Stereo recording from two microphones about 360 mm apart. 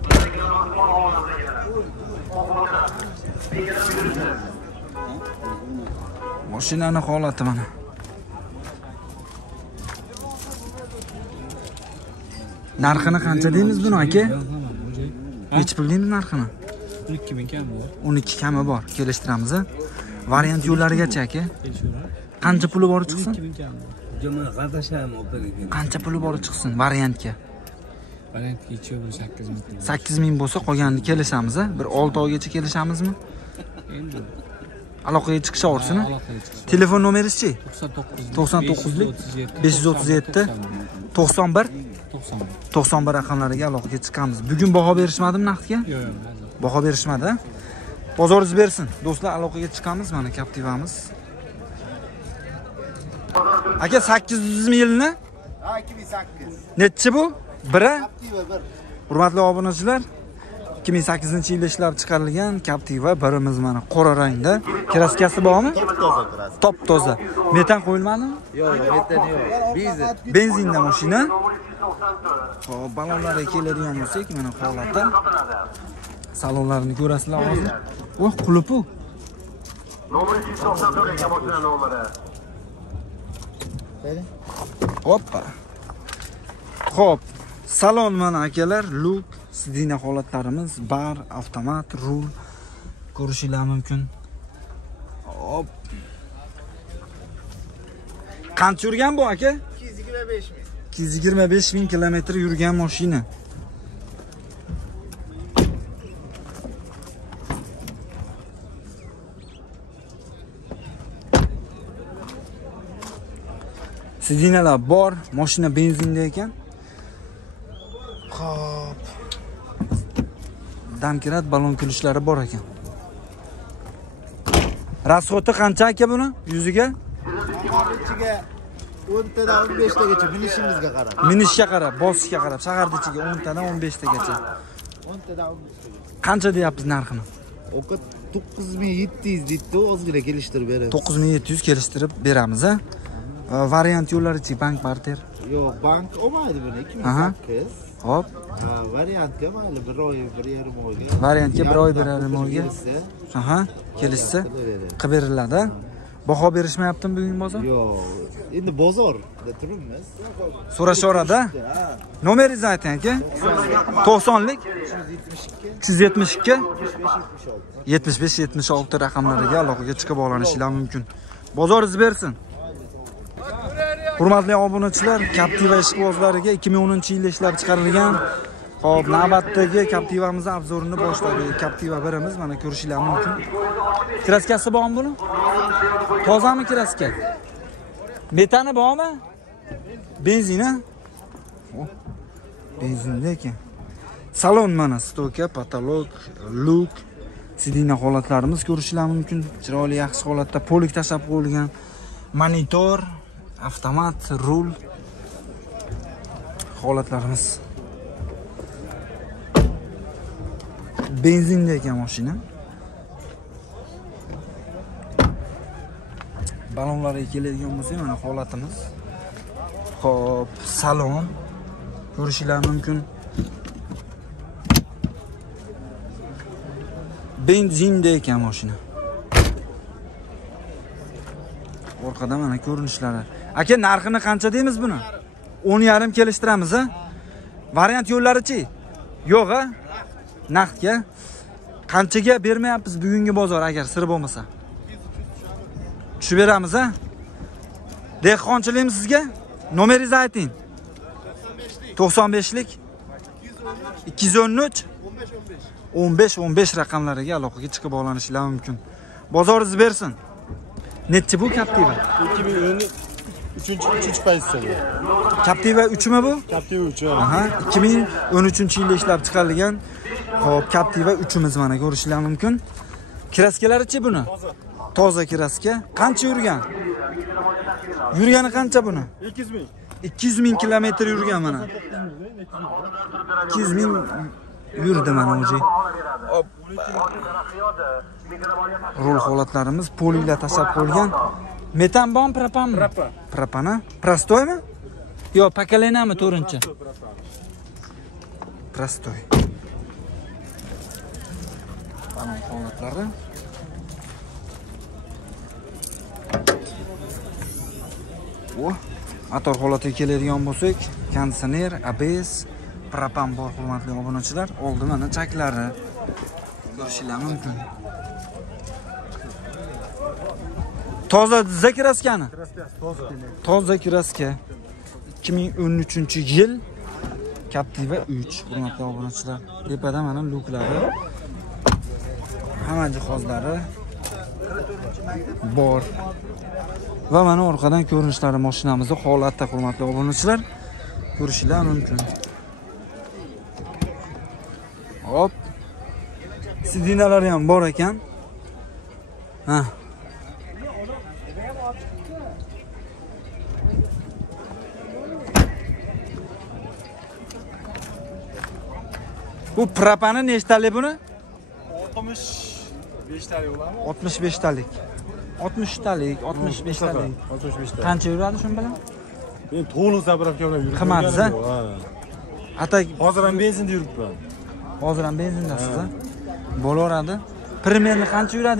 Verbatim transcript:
Mashinani holati mana. Narxini qancha deymiz buni aka? Nechta pullaymiz narxini? o'n ikki ming kami bor. o'n ikki kami bor. Kelishtiramiz. Variant yo'llarigacha aka. Qancha puli bor chiqsin? ikki ming kami bor. Jami qadasham o'tadi. Qancha puli bor chiqsin variantga? Variantga sakkiz ming. sakkiz ming bo'lsa qolganini kelishamiz. Bir olti oygacha kelishamizmi? Endi aloqaga chiqishaversin. Telefon nomeringiz-chi? to'qson to'qqiz besh yuz o'ttiz yetti to'qson bir to'qson bir raqamlariga aloqaga chiqamiz. Bugun baho berishmadimi naqdga? Yo'q, yo'q. Baho berishmadi. Bozoringiz bersin. Do'stlar, aloqaga chiqamiz. Mana Captiva'miz. Aka sakkiz yuz milni? Ha, ikki ming sakkiz. Nechi bu? biri? Captiva bir. Hurmatli obunachilar, ikki ming sakkizinchi yilda ishlab chiqarilgan Captiva birimiz mana qora rangda. Kraskasi bormi? Top-toza kraska. Top-toza. Metan qo'yilmadimi? Yo'q, yo'q, metan yo'q. Benzin. Benzinda mashina. Xo'p, balonlarga keladigan bo'lsak, mana holatda. Salonlarini ko'rasizlar hozir. Voh, qulupu. Nomer uch yuz to'qson to'rt ekan mashina nomeri. Hoppa. Xo'p, salon mana akalar, luk, sidina holatlarimiz, bar, avtomat, rul ko'rishinglar mumkin. Hop. Qancha yurgan bu aka? ikki yuz yigirma besh ming. ikki yuz yigirma besh ming kilometr yurgan mashina. Sidinalar bor, mashina benzinda ekan. Xo'p. Damkirat balon kulishlari bor ekan. Rasxoti qancha aka buni? Yuziga? Ichiga o'n tadan o'n besh tagacha minishimizga qarab. Minishga qarab, bosishga qarab, shaharda ichiga o'n tadan o'n besh tagacha. o'n tadan o'n besh tagacha. Qancha deyapsiz narxini? Oqa to'qqiz ming yetti yuz deydi, ozgina kelishtirib beramiz. to'qqiz ming yetti yuz kelishtirib beramiz, ha? Variant yo'llari-chi, bank barter? Yo'q, bank olmaydi buni, ikki ming sakkiz. Hop. Ha, variantga mayli bir oy, bir yarim oyga. Variantga bir oy, bir yarim oyga. Aha, kelishsa qilib beriladi. Baho berishmayaptimi bugun bozor? Yo'q. Endi bozorda turibmiz. So'rashaveradi. Nomeringizni ayting aka. to'qsonlik uch yuz yetmish ikki yetmish besh yetmish olti raqamlariga aloqaga chiqib olanishingiz mumkin. Bozoringiz bersin. Hurmatli obunachilar, Captiva ishqibozlariga ikki ming o'ninchi yilda ishlab chiqarilgan. Xo'p, navbatdagi Captiva'mizning obzorini boshladi. Captiva birimiz, mana ko'rishinglar mumkin. Kraskasi bormi buni? Tozami kraska? Metani bormi? Benzini? Benzinda ekan. Salon mana stoka, patolog, luk, sidina holatlarimiz ko'rishlari mumkin. Chiroyli, yaxshi holatda polik tashlab qo'yilgan. Monitor, avtomat, rul holatlarimiz. Benzinda ekan mashina. Balonlarga keladigan bo'lsak, mana holatimiz. Xo'p, salon ko'rishlari mumkin. Benzinda ekan mashina. Orqada mana ko'rinishlari. Aka, narxini qancha deymiz buni? o'n yarim kelishtiramiz, ha? Variant yo'llari-chi? Yo'q, ha? Naqdga. Qanchaga bermayapmiz bugungi bozor agar sir bo'lmasa? Tushib beramiz, ha? Dehqonchilikmi sizga? Nomeringizni ayting. to'qson beshlik ikki yuz o'n uch o'n besh o'n besh raqamlariga aloqaga chiqib olanishingiz mumkin. Bozoringiz bersin. Nechi bu Captiva? ikki ming o'n uchinchi pozitsiya. Captiva uch mi bu? Captiva uch. Aha, ikki ming o'n uchinchi yilda ishlab chiqarilgan. Xo'p, Captiva uchimiz mana ko'rishingiz mumkin. Kraskalari-chi buni? Toza. Toza kraska. Qancha yurgan? Yurgani qancha buni? ikki yuz ming. ikki yuz ming kilometr yurgan mana. ikki yuz ming yurdi mana o'zi. Rol holatlarimiz poliklar tashlab qo'yilgan. Metan bormi, propanmi? Propan. Propana? Prostoymi? Yo, pakalenami to'rtinchi? Prostoy. Balon holatlari. O, motor holatiga keladigan bo'lsak, konditsioner, A B S, propan bor, hurmatli obunachilar. Oldi mana chaklari. Ko'rishingiz mumkin. Toza zakraskani? Toza. Toza kraska. ikki ming o'n uchinchi yil Captiva uch, hurmatli obunachilar. Tepada mana luklari, hamma jihozlari bor. Va mana orqadan ko'rinishlari mashinamizning holatda, hurmatli obunachilar. Ko'rishingiz mumkin. Hop. Sidinalari ham bor ekan. Ha. Bu propani nechtalik buni? oltmish besh talik bo'ladimi? oltmish besh talik. oltmish talik, oltmish besh talik. oltmish besh talik. Qancha yuradi shun bilan? Men to'liq zapravka bilan yurib. Qimmat-a? Ha. Atak hozir ham benzinda yuribman. Hozir ham benzindasiz, ha? Bo'laveradi. Primerni qancha yuradi?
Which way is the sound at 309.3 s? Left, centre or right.
Centre.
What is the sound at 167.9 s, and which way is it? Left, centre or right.
Speech, centre.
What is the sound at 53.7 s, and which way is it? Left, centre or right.
Speech, centre.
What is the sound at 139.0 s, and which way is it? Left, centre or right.
Speech, right.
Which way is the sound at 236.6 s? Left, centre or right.
Centre.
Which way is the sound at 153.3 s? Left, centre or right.
Centre.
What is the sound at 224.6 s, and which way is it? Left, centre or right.
Vehicle, centre.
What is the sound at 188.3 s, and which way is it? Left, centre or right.
Speech, centre.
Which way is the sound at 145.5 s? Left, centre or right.
Right.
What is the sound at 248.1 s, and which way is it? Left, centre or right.
Speech, centre.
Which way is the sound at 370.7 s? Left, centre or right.
Centre.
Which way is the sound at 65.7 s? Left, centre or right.
Centre.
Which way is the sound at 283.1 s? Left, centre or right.
Centre.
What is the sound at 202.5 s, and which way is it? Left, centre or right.
Speech, centre.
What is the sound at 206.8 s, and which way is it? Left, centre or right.
Speech, centre.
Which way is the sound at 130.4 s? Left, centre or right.
Right.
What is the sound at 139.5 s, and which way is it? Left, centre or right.
Speech, right.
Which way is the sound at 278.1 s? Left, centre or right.
Centre.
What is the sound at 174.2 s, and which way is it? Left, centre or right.
Speech, centre.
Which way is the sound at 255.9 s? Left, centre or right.
Centre.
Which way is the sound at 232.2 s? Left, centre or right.
Centre.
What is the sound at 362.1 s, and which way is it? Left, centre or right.
Speech, left.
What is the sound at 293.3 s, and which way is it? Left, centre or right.
Speech, centre.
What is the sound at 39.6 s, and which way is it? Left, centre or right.
A man's voice, centre.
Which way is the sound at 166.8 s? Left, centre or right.
Centre.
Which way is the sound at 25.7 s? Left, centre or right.
Centre.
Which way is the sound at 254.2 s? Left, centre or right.
Centre.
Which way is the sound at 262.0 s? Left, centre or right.
Right.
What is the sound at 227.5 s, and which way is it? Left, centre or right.
Speech, centre.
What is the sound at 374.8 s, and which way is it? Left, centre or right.
Speech, centre.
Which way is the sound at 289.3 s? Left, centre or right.
Centre.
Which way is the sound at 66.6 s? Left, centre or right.
Centre.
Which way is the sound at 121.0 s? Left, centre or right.
Centre.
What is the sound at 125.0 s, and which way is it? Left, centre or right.
Speech, centre.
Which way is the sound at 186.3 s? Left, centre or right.
Centre.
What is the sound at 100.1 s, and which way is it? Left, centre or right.
Music, left.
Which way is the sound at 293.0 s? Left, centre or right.
Left.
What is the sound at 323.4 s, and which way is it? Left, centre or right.
Speech, centre.